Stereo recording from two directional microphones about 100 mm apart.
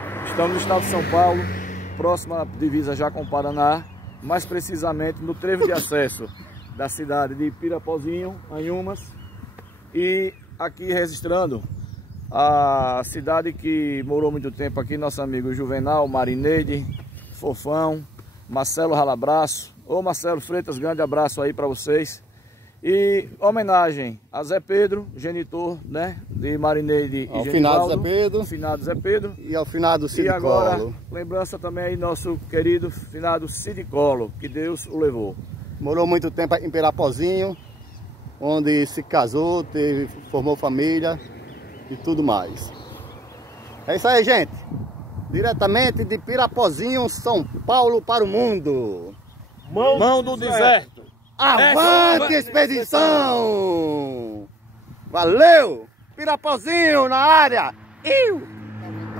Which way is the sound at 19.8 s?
30° left (ahead or behind).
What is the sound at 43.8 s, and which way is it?
Speech, 35° right (ahead or behind).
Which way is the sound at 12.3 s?
30° left (ahead or behind).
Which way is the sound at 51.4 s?
35° right (ahead or behind).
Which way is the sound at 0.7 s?
40° left (ahead or behind).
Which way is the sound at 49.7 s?
35° left (ahead or behind).